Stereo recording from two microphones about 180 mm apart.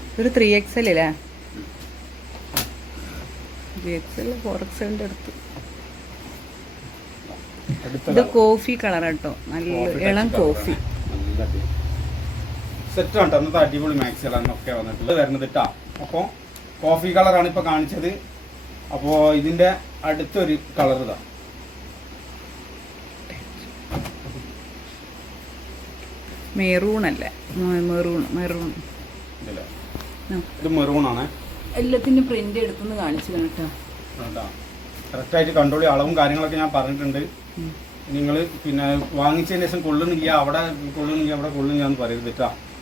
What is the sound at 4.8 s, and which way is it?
Speech, centre (ahead or behind).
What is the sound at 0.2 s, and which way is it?
Speech, 15° right (ahead or behind).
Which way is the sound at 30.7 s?
15° right (ahead or behind).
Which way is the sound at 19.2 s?
10° right (ahead or behind).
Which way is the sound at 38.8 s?
10° right (ahead or behind).